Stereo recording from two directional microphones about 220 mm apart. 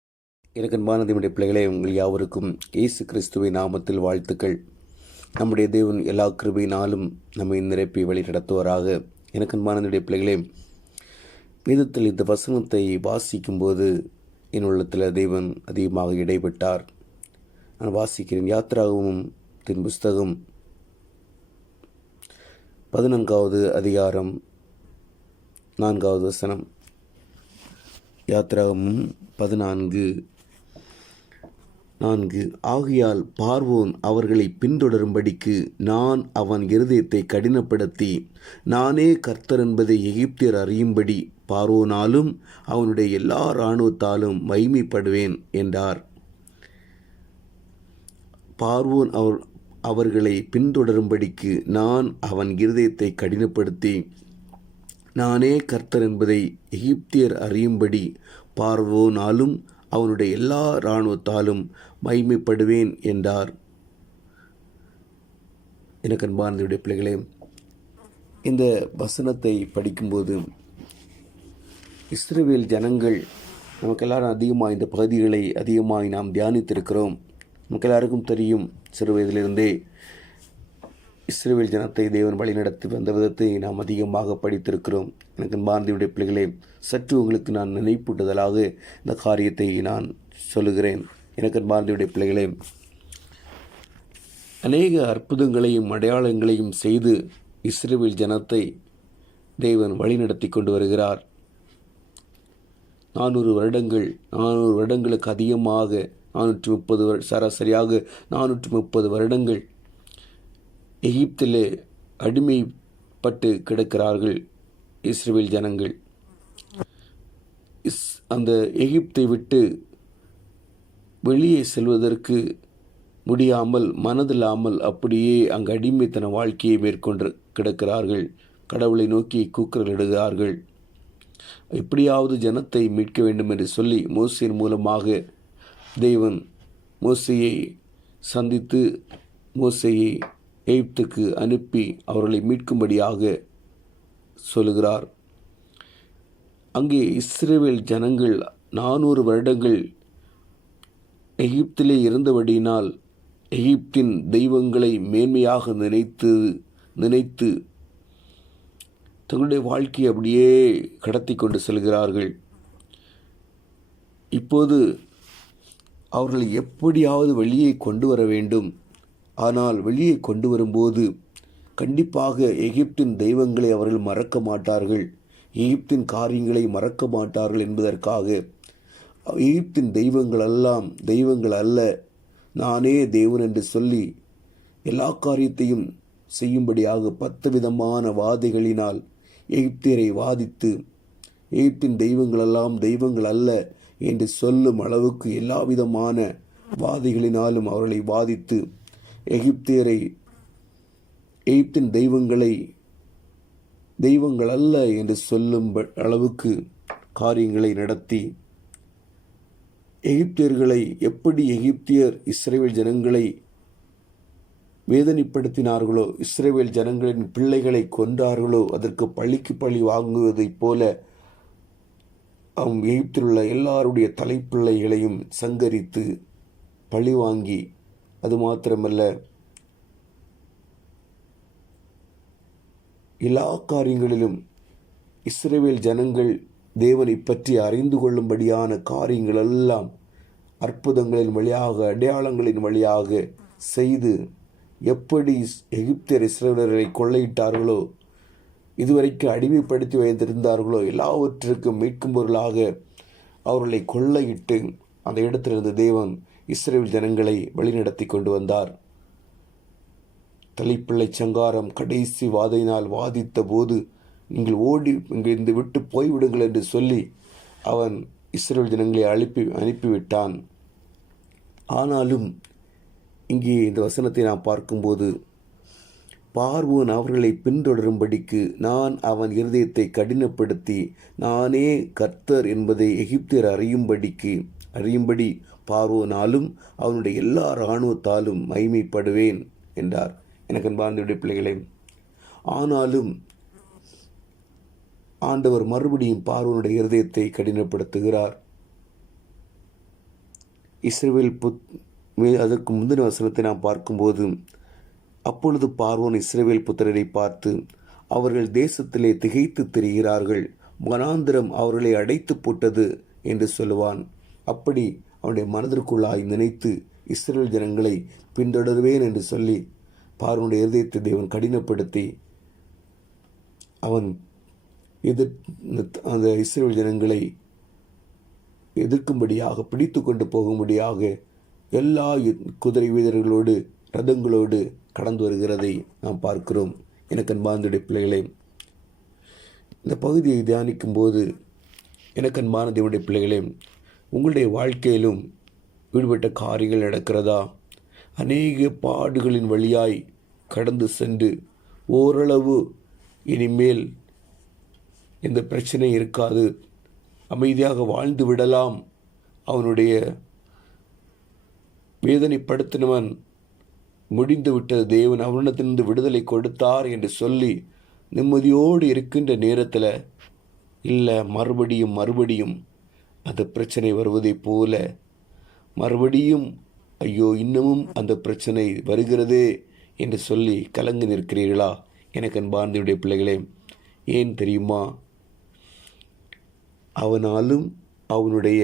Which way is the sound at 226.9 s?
15° left (ahead or behind).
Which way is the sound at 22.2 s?
10° left (ahead or behind).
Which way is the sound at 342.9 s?
10° left (ahead or behind).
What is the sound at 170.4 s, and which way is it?
Speech, 10° left (ahead or behind).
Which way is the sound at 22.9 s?
10° left (ahead or behind).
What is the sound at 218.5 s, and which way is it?
Speech, 10° left (ahead or behind).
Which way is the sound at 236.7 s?
15° left (ahead or behind).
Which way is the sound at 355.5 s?
5° left (ahead or behind).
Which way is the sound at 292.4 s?
15° left (ahead or behind).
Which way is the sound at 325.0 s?
20° left (ahead or behind).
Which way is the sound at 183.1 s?
35° left (ahead or behind).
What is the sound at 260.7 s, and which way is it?
Speech, 30° right (ahead or behind).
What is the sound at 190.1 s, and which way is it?
A man's voice, 20° left (ahead or behind).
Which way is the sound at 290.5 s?
40° right (ahead or behind).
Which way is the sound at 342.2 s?
10° left (ahead or behind).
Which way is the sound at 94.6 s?
5° left (ahead or behind).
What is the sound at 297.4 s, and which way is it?
Speech, 10° left (ahead or behind).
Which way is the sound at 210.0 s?
10° left (ahead or behind).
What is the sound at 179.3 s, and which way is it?
A man's voice, 35° left (ahead or behind).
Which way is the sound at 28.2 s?
35° left (ahead or behind).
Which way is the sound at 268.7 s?
35° right (ahead or behind).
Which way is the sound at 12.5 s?
10° left (ahead or behind).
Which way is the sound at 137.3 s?
5° left (ahead or behind).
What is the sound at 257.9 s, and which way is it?
Speech, 30° right (ahead or behind).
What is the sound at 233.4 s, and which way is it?
A man's voice, 15° left (ahead or behind).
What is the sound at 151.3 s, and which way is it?
A man's voice, 5° left (ahead or behind).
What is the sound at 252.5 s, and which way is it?
Speech, 30° right (ahead or behind).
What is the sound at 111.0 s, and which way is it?
Speech, 5° left (ahead or behind).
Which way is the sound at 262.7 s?
15° left (ahead or behind).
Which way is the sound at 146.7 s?
5° left (ahead or behind).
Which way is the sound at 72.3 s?
10° right (ahead or behind).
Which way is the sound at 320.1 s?
20° left (ahead or behind).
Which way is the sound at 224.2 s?
15° left (ahead or behind).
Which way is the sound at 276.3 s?
10° left (ahead or behind).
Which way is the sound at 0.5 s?
5° left (ahead or behind).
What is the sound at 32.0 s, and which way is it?
Speech, centre (ahead or behind).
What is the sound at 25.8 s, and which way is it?
A man's voice, 10° left (ahead or behind).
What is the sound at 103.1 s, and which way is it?
Speech, 5° left (ahead or behind).